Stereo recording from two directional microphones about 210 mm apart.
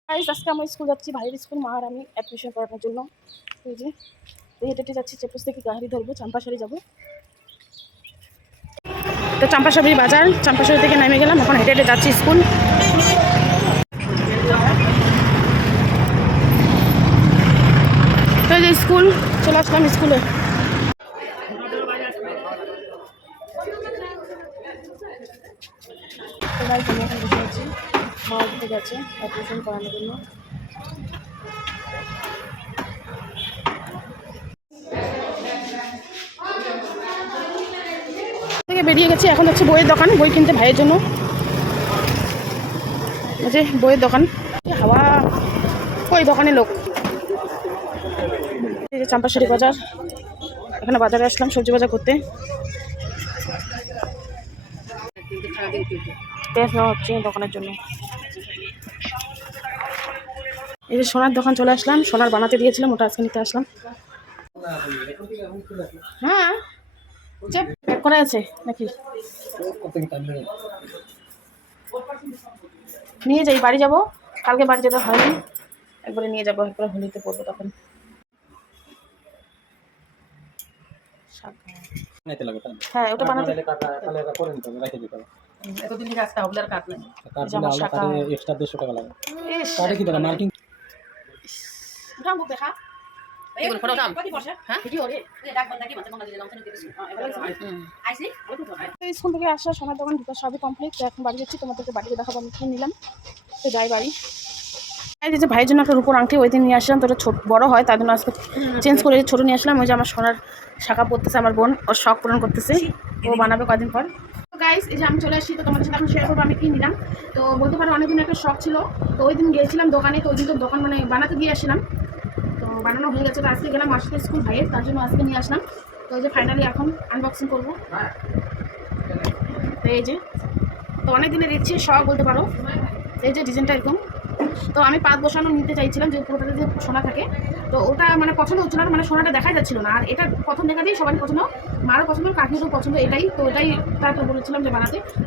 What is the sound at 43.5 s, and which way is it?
Speech, centre (ahead or behind).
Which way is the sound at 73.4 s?
Centre (ahead or behind).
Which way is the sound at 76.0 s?
5° left (ahead or behind).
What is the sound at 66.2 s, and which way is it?
A woman's voice, 20° left (ahead or behind).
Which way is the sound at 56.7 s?
5° right (ahead or behind).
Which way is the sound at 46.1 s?
30° left (ahead or behind).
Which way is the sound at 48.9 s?
10° left (ahead or behind).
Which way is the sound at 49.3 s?
20° left (ahead or behind).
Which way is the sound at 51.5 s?
30° left (ahead or behind).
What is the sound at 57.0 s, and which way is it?
Speech, 10° left (ahead or behind).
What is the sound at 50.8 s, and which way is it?
Speech, 10° left (ahead or behind).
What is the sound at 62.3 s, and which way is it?
Speech, 10° left (ahead or behind).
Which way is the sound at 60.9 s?
Centre (ahead or behind).